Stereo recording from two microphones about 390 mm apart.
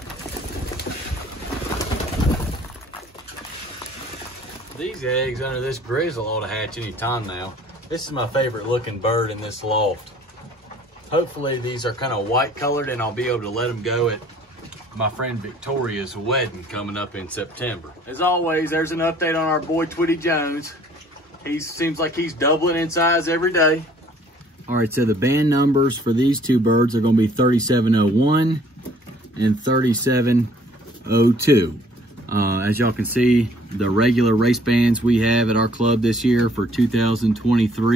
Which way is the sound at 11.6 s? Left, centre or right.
Centre.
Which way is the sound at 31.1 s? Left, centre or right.
Right.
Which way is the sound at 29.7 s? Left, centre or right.
Centre.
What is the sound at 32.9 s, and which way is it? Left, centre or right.
Speech, centre.